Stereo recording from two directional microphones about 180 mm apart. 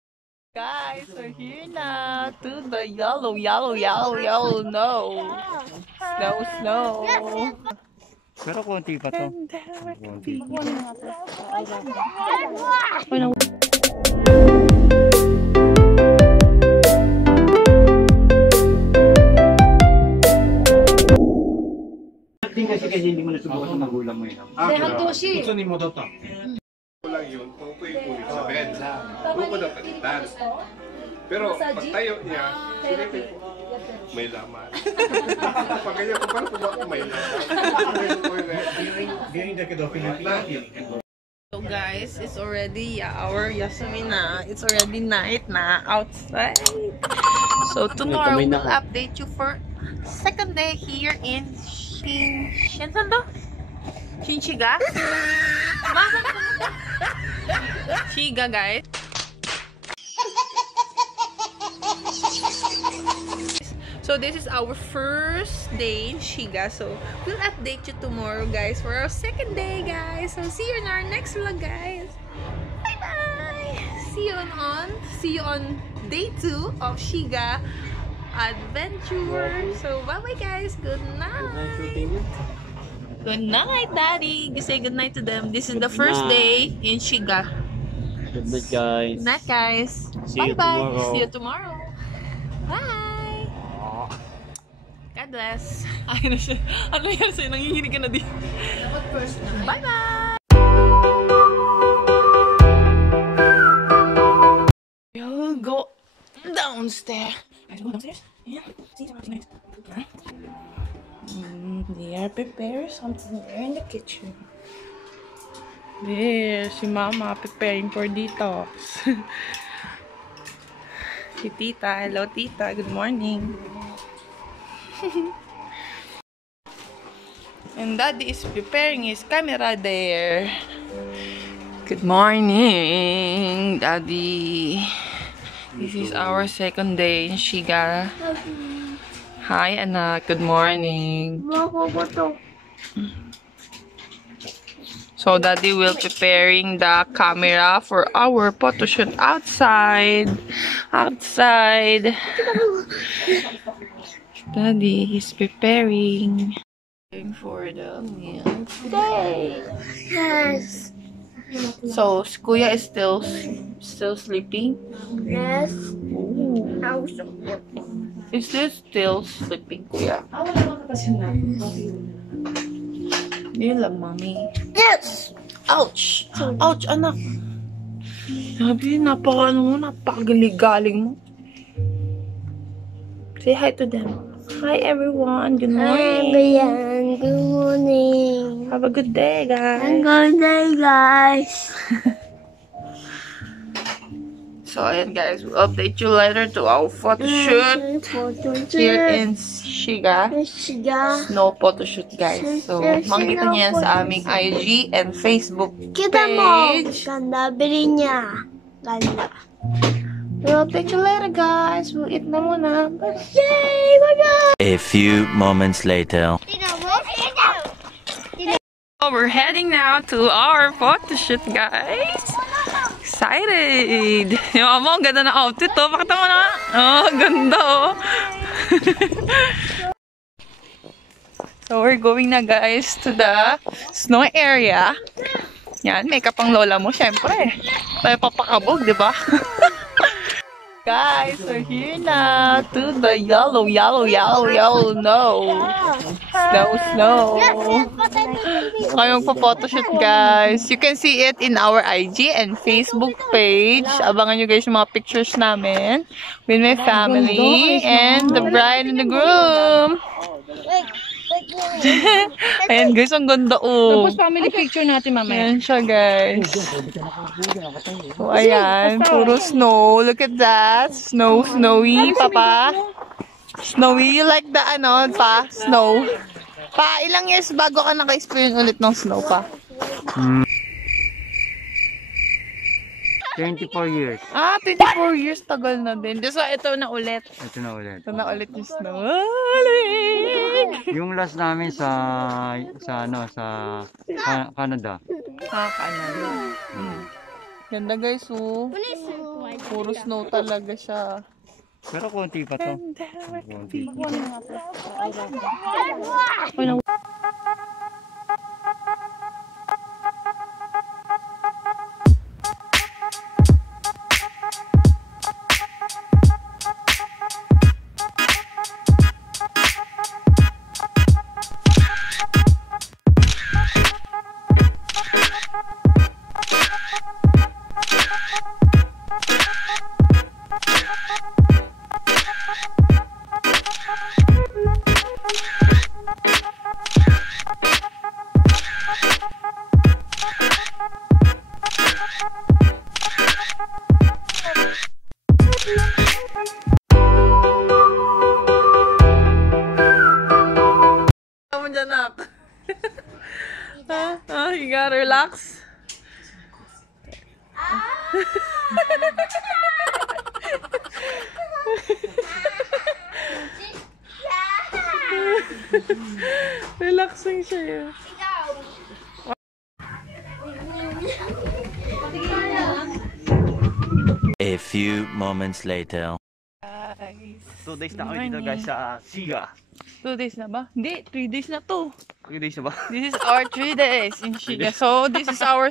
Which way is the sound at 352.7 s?
5° right (ahead or behind).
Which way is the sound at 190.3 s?
15° left (ahead or behind).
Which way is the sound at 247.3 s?
35° right (ahead or behind).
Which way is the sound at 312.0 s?
Centre (ahead or behind).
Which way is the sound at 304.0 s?
20° left (ahead or behind).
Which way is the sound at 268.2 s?
15° right (ahead or behind).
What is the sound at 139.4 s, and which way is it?
Speech, 5° right (ahead or behind).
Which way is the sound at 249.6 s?
5° right (ahead or behind).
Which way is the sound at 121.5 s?
10° right (ahead or behind).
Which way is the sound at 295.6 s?
Centre (ahead or behind).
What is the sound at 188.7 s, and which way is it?
A woman's voice, 15° right (ahead or behind).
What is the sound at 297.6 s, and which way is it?
Speech, 25° right (ahead or behind).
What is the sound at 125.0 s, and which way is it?
Speech, centre (ahead or behind).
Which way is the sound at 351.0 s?
5° right (ahead or behind).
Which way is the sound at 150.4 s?
20° right (ahead or behind).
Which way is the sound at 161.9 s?
Centre (ahead or behind).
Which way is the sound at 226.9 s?
5° right (ahead or behind).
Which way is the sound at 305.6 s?
Centre (ahead or behind).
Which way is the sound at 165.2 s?
10° left (ahead or behind).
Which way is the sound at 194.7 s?
5° right (ahead or behind).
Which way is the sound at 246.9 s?
10° right (ahead or behind).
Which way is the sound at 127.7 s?
Centre (ahead or behind).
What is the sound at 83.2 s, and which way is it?
A woman's voice, 40° left (ahead or behind).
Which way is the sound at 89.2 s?
20° left (ahead or behind).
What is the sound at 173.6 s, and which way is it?
Speech, 10° right (ahead or behind).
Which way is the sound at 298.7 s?
40° right (ahead or behind).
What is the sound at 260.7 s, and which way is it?
A child's voice, 30° right (ahead or behind).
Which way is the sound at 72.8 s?
5° right (ahead or behind).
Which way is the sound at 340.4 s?
Centre (ahead or behind).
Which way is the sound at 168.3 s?
10° right (ahead or behind).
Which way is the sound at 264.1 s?
55° left (ahead or behind).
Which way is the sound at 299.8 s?
25° right (ahead or behind).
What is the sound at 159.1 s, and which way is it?
A woman's voice, 35° right (ahead or behind).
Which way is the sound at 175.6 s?
15° right (ahead or behind).